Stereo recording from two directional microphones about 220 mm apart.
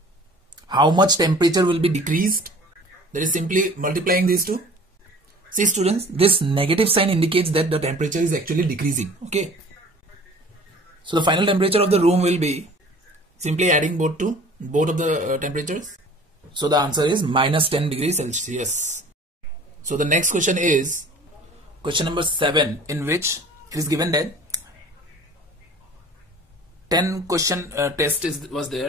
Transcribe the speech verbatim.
How much temperature will be decreased? That is simply multiplying these two. See students, this negative sign indicates that the temperature is actually decreasing. Okay. So the final temperature of the room will be simply adding both to both of the uh, temperatures. So the answer is minus ten degrees Celsius. So the next question is question number seven, in which it is given that ten question uh, test is was there.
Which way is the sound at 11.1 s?
20° right (ahead or behind).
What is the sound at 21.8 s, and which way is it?
Speech, 20° right (ahead or behind).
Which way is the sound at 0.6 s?
20° right (ahead or behind).